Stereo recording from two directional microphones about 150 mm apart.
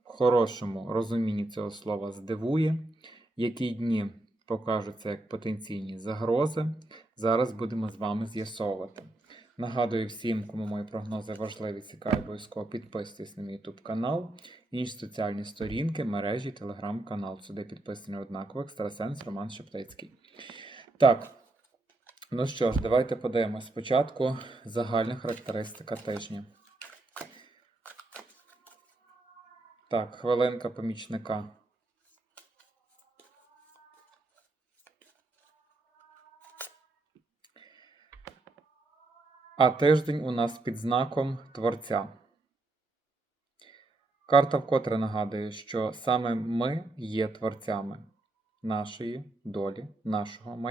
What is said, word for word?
в хорошому розумінні цього слова здивує, які дні покажуться як потенційні загрози. Зараз будемо з вами з'ясовувати. Нагадую всім, кому мої прогнози важливі, цікаві, обов'язково підписуйтесь на мій ютуб канал, інші соціальні сторінки, мережі, телеграм-канал. Сюди підписаний однаково екстрасенс Роман Шептицький. Так, ну що ж, давайте подивимось спочатку загальна характеристика тижня. Так, хвилинка помічника. А тиждень у нас під знаком Творця. Карта вкотре нагадує, що саме ми є творцями нашої долі, нашого майбутнього.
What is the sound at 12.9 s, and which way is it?
Speech, 30° left (ahead or behind).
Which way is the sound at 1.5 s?
30° left (ahead or behind).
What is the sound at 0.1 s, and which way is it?
Speech, 30° left (ahead or behind).